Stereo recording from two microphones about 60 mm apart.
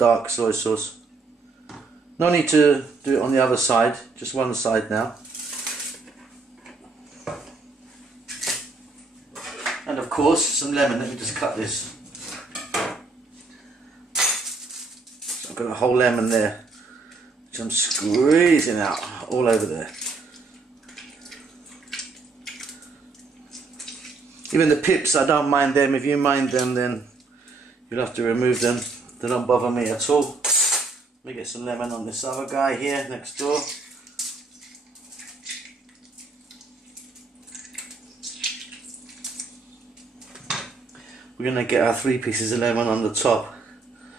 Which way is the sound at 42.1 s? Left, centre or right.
Centre.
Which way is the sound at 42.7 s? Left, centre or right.
Right.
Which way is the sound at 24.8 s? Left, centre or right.
Right.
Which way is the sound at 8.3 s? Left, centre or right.
Centre.